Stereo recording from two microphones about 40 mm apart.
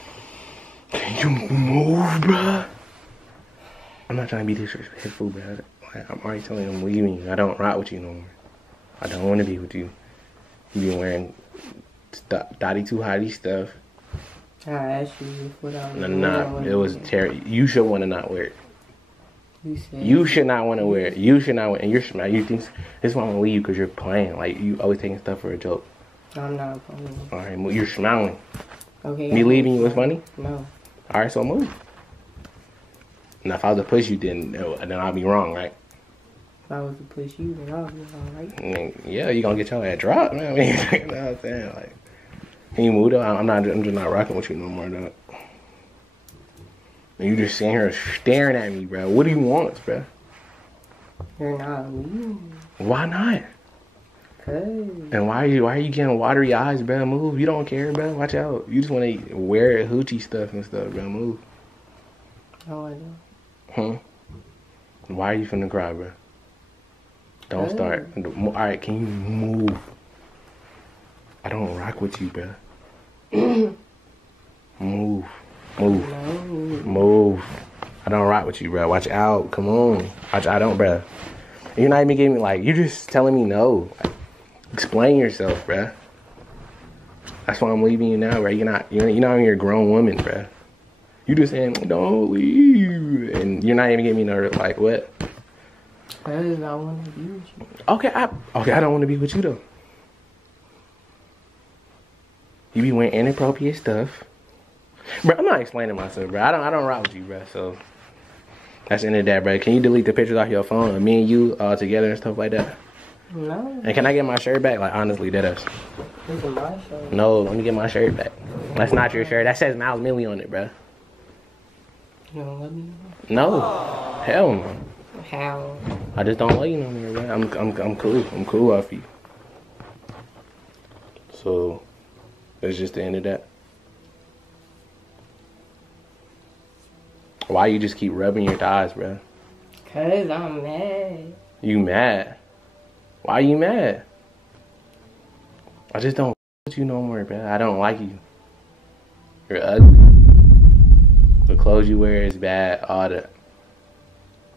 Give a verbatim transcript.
Can you move, bruh? I'm not trying to be disrespectful, bruh. I'm already telling him, leave me. I don't ride with you no more. I don't want to be with you. You be wearing Dottie Too Hottie stuff. I asked you without. No, not. It was terrible. You should want to not wear it. You, you should not want to wear it. You should not. And you're smart. You think this is why I'm gonna leave you because you're playing. Like you always taking stuff for a joke. I'm not playing. All right, well, you're smiling. Okay. Me leaving you was funny? No. All right, so move. Now, if I was to push you, then then I'll be wrong, right? If I was to push you, then I'll be wrong, right? I mean, yeah, you gonna get your ass dropped, man. I mean, you know what I'm saying? Like, can you move though? I'm not. I'm just not rocking with you no more, though. And you just sitting here staring at me, bro. What do you want, bro? You're not leaving. Why not? Cause. And why are you? Why are you getting watery eyes, bro? Move. You don't care, bro. Watch out. You just want to wear hoochie stuff and stuff, bro. Move. No, I don't. Huh? Why are you finna cry, bro? Don't Cause. start. All right, can you move? I don't rock with you, bro. Move. Move. No. Move. I don't rock with you, bro. Watch out. Come on. Watch out. I don't, bro. You're not even giving me, like, you're just telling me no. Like, explain yourself, bro. That's why I'm leaving you now, bro. You're not, you're, you're not even a grown woman, bro. You just saying, don't leave. And you're not even giving me no, like, what? Because I want to be with you. Okay, I, okay, I don't want to be with you, though. You be wearing inappropriate stuff. Bro, I'm not explaining myself, bro. I don't I don't rock with you, bro. So that's the end of that, bro. Can you delete the pictures off your phone of me and you all together and stuff like that? No. And can I get my shirt back? Like, honestly, that is. This is my shirt. No, let me get my shirt back. That's not your shirt. That says Miles Millie on it, bro. You don't love me no more? No. Oh. Hell no. How? I just don't love you no more, bro. I'm I'm I'm cool. I'm cool off you. So that's just the end of that. Why you just keep rubbing your thighs, bro? Cause I'm mad. You mad? Why you mad? I just don't with you no more, bro. I don't like you. You're ugly. The clothes you wear is bad. All that.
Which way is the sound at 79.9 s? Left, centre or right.
Right.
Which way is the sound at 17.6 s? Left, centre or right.
Left.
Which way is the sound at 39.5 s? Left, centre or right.
Centre.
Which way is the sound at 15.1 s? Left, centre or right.
Right.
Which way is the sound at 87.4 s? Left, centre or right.
Centre.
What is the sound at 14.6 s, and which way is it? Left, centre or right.
Speech, centre.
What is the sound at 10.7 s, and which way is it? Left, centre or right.
Speech, right.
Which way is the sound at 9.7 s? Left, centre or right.
Centre.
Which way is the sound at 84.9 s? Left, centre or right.
Centre.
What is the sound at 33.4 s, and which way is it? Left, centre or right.
Speech, left.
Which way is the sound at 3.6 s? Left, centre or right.
Centre.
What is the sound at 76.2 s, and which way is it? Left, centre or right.
Vehicle, centre.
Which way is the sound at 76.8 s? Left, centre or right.
Centre.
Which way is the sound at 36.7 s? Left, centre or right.
Centre.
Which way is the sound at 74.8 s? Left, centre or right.
Centre.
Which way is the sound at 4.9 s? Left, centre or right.
Right.